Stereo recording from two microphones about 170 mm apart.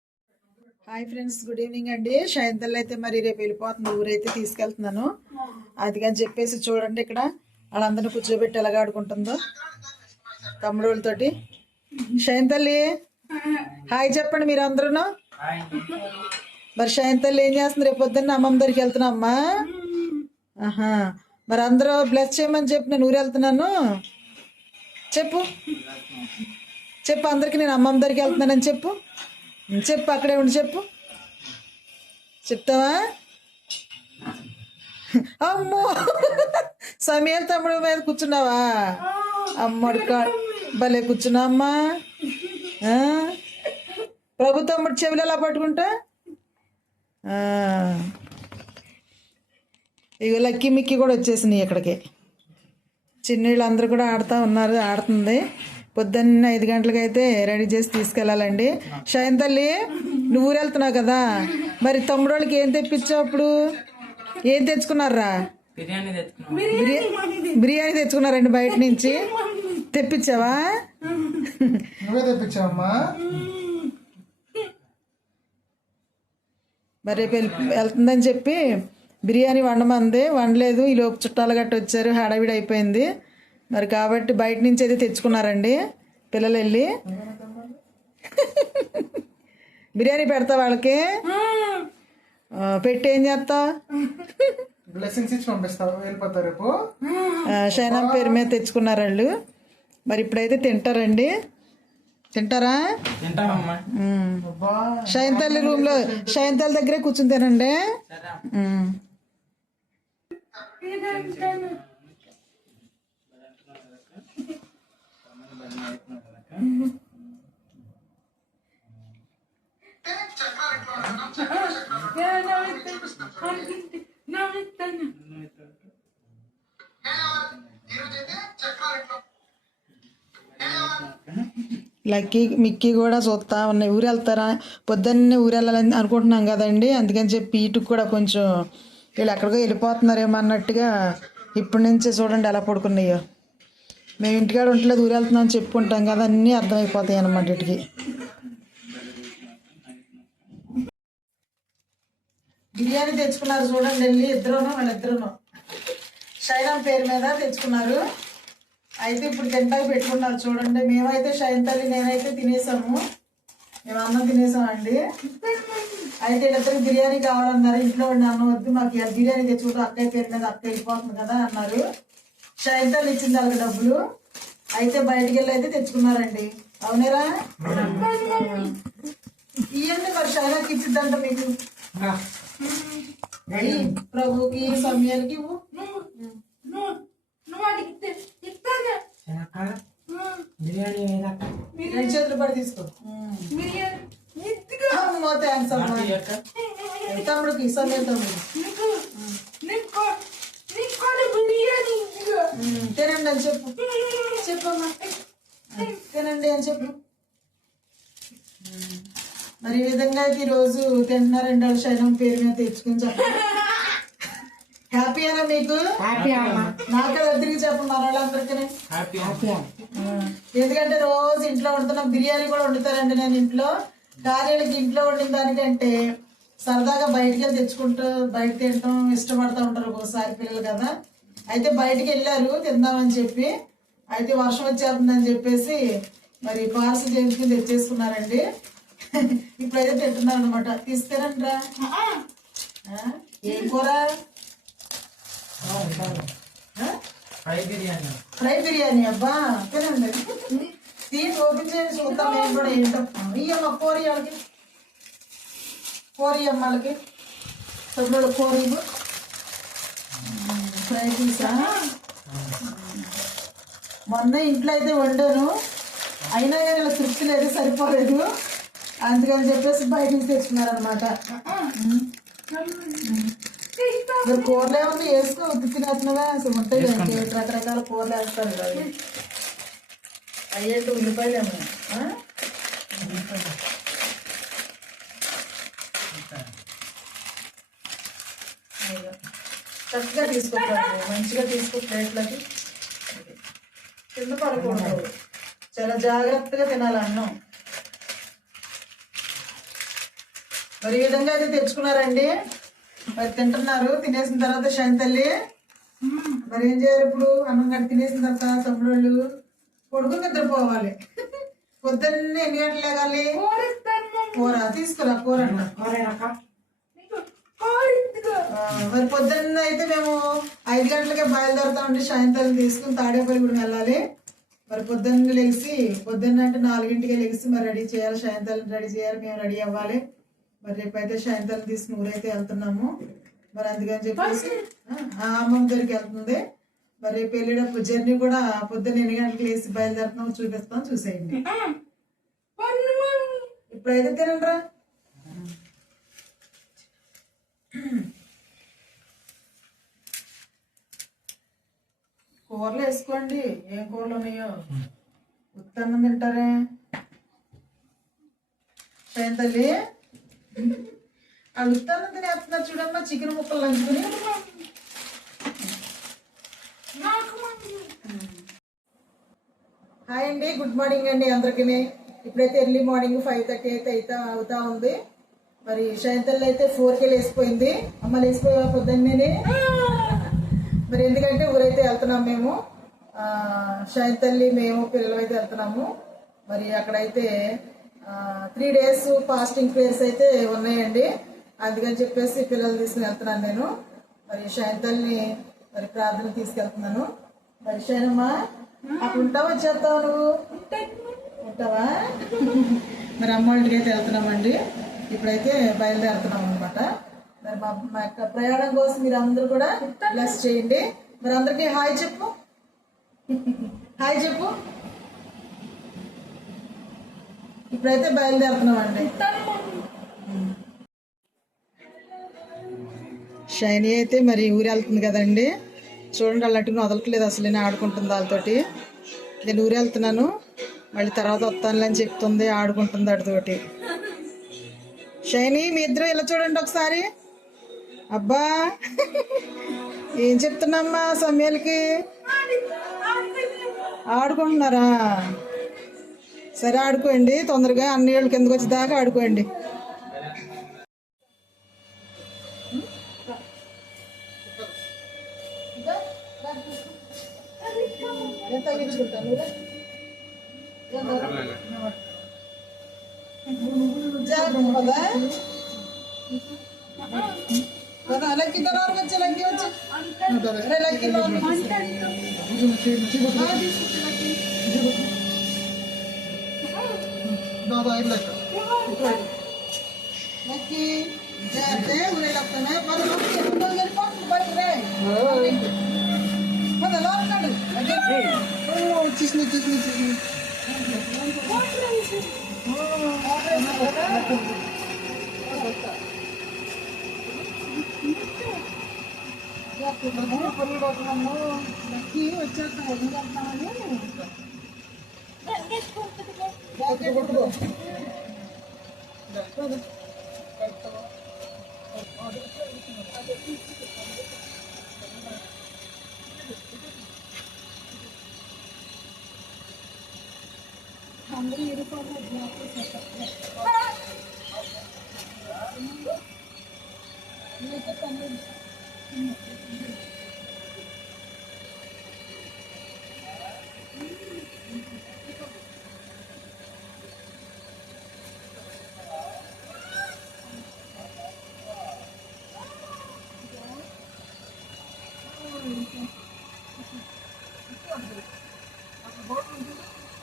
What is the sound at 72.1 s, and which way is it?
Speech, 25° left (ahead or behind).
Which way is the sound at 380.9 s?
20° right (ahead or behind).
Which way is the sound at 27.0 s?
Centre (ahead or behind).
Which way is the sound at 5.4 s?
15° right (ahead or behind).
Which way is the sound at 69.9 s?
10° right (ahead or behind).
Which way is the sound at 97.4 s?
Centre (ahead or behind).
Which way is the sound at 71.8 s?
Centre (ahead or behind).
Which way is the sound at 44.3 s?
5° right (ahead or behind).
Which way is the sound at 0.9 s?
Centre (ahead or behind).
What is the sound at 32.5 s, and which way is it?
Speech, centre (ahead or behind).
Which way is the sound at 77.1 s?
Centre (ahead or behind).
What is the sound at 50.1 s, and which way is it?
A man's voice, centre (ahead or behind).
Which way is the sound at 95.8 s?
10° left (ahead or behind).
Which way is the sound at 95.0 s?
5° left (ahead or behind).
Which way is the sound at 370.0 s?
15° right (ahead or behind).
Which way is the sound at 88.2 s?
5° right (ahead or behind).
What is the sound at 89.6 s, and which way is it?
Speech, 5° right (ahead or behind).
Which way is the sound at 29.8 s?
Centre (ahead or behind).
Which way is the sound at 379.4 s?
Centre (ahead or behind).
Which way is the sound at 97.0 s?
25° right (ahead or behind).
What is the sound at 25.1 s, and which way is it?
Speech, centre (ahead or behind).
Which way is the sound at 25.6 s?
15° left (ahead or behind).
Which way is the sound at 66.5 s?
5° right (ahead or behind).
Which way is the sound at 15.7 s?
10° left (ahead or behind).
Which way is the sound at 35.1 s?
5° right (ahead or behind).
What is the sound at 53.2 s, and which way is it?
A man's voice, centre (ahead or behind).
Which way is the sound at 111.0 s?
Centre (ahead or behind).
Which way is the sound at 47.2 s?
5° right (ahead or behind).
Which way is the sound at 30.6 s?
15° left (ahead or behind).